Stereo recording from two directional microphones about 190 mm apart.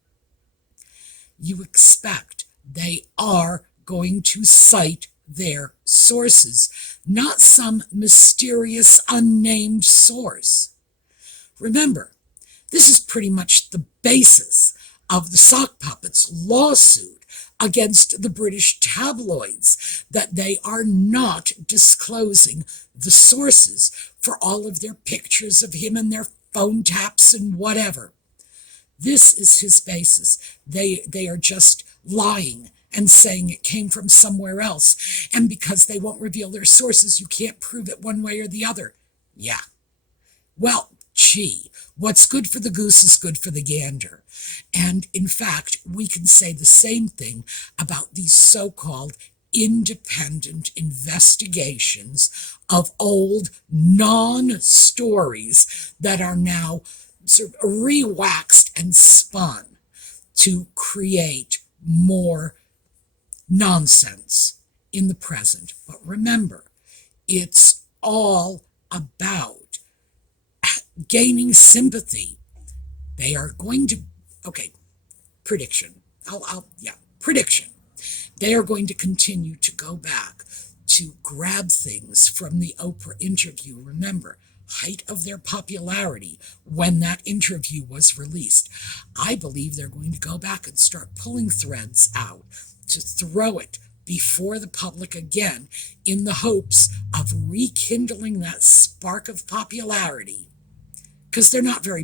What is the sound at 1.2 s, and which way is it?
Speech, 45° left (ahead or behind).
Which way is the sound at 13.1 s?
45° left (ahead or behind).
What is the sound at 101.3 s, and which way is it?
A man's voice, 45° left (ahead or behind).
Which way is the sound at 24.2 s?
45° left (ahead or behind).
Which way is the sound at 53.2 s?
45° left (ahead or behind).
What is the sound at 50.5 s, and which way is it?
Speech, 45° left (ahead or behind).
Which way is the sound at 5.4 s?
45° left (ahead or behind).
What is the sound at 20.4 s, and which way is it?
Speech, 45° left (ahead or behind).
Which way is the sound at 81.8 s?
45° left (ahead or behind).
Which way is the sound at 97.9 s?
45° left (ahead or behind).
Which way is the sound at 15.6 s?
50° left (ahead or behind).